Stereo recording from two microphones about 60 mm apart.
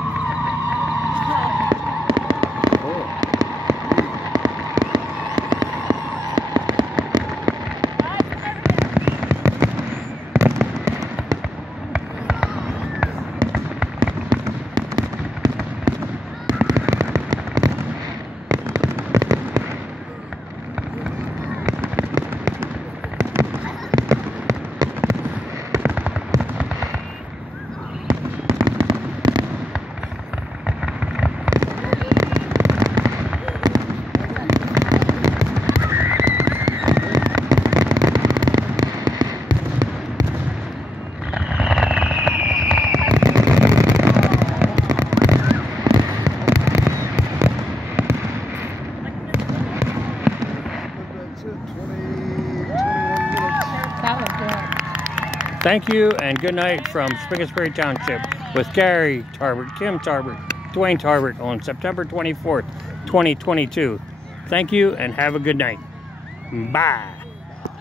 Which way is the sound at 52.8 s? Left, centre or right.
Centre.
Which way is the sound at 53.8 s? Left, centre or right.
Right.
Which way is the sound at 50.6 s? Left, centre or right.
Centre.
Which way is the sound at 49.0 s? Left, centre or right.
Right.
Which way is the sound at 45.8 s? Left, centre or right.
Right.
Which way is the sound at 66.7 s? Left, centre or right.
Left.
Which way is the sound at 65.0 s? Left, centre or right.
Left.